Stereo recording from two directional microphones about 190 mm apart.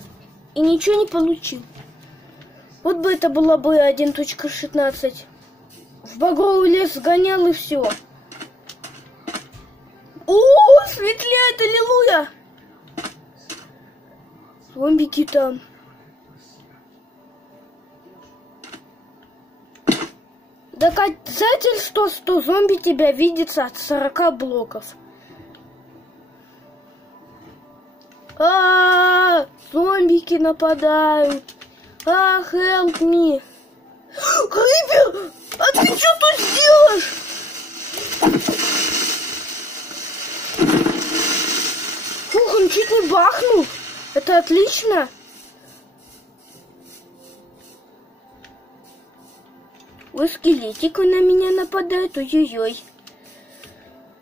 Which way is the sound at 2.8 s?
15° left (ahead or behind).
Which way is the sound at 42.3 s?
30° left (ahead or behind).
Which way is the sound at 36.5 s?
15° left (ahead or behind).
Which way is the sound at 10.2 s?
20° left (ahead or behind).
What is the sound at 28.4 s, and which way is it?
Speech, 15° left (ahead or behind).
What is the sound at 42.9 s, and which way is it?
Speech, 15° left (ahead or behind).